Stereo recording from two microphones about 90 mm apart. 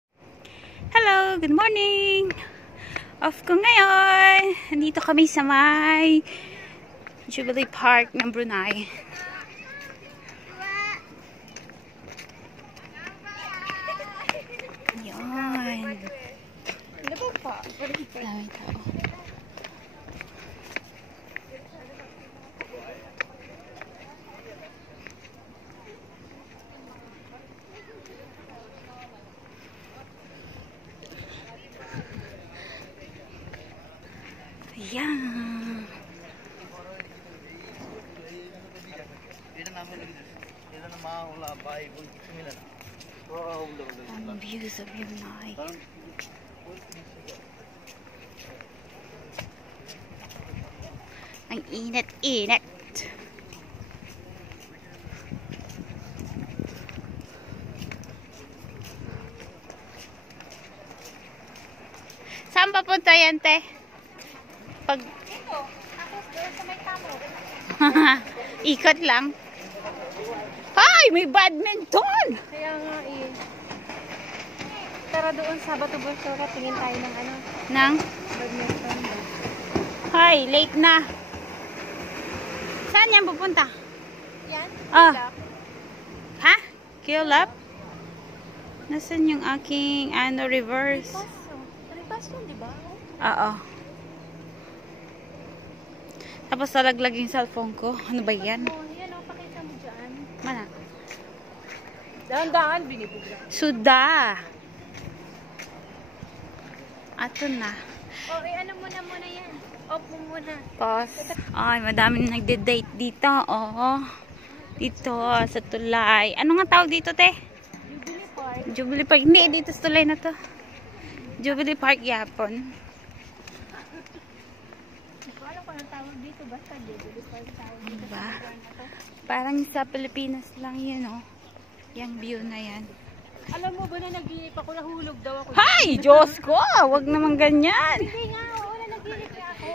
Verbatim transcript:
Hello, good morning! Off ko ngayon. Nandito kami sa may Jubilee Park ng Brunei. Yan. Daming tao. Ayan. Ang views of Brunei. Ang init-init. Saan papunta yan, te? Pag... Ito, tapos doon sa may tamo. Ikot lang. Ay, may badminton! Kaya nga eh. Pero doon sa Batu-Basura, tingin tayo ng ano? Nang? Badminton. Hi, late na. Saan yan pupunta? Yan? Oh. Ha? Kiolap? Nasaan yung aking ano, reverse? Reverse yun, di ba? Oo. Tapos talaglag yung cellphone ko. Ano ba yan? Oh, yan o, pakita mo dyan. Mana? Dahan-dahan, binibigla. Suda. Ato na. O, oh, eh, ano muna muna yan? Off mo muna. Pause. Ay, madami na nagde-date dito. Oh. Dito, sa tulay. Ano nga tawag dito, te? Jubilee Park. Jubilee Park. Hindi, dito sa tulay na to. Jubilee Park, Yapon. Dito basta Jubilee Park tawag dito. Diba? Parang sa Pilipinas lang yun, oh. Yung view na yan. Alam mo ba na nag-iip ako, nahulog daw ako. Hay! Diyos ko! Huwag naman ganyan. Hindi nga, oo, na nag-iip ako.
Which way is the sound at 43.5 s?
5° left (ahead or behind).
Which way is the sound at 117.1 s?
15° left (ahead or behind).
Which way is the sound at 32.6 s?
45° right (ahead or behind).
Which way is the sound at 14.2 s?
5° left (ahead or behind).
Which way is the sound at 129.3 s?
15° left (ahead or behind).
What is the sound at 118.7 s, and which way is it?
Speech, 20° right (ahead or behind).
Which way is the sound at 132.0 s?
10° left (ahead or behind).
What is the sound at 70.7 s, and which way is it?
Speech, 5° right (ahead or behind).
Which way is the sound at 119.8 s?
15° right (ahead or behind).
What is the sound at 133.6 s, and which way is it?
Speech, 30° left (ahead or behind).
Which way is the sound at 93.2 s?
25° right (ahead or behind).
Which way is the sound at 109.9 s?
10° left (ahead or behind).